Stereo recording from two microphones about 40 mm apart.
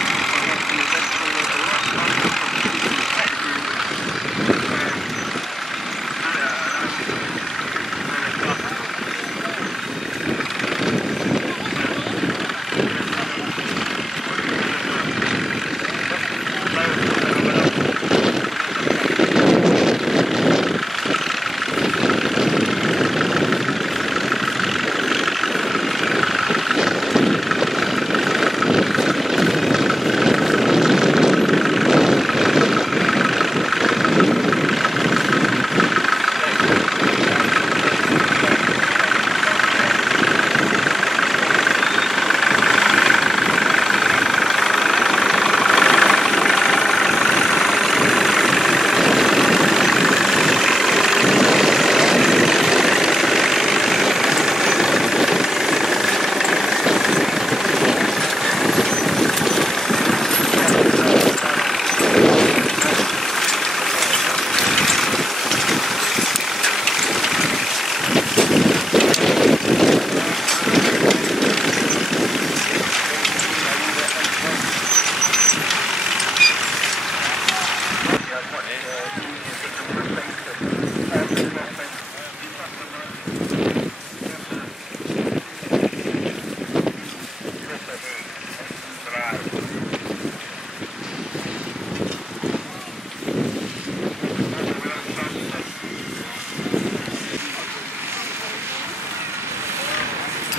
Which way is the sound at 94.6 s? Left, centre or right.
Centre.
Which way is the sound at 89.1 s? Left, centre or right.
Centre.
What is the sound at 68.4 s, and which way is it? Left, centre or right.
Vehicle, centre.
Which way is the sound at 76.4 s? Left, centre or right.
Centre.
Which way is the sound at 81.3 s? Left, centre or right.
Centre.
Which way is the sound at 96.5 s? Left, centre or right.
Centre.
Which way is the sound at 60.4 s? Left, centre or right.
Centre.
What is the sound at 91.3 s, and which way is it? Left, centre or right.
Vehicle, right.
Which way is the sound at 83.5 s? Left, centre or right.
Centre.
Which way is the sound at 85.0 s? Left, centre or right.
Centre.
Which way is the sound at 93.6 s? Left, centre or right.
Centre.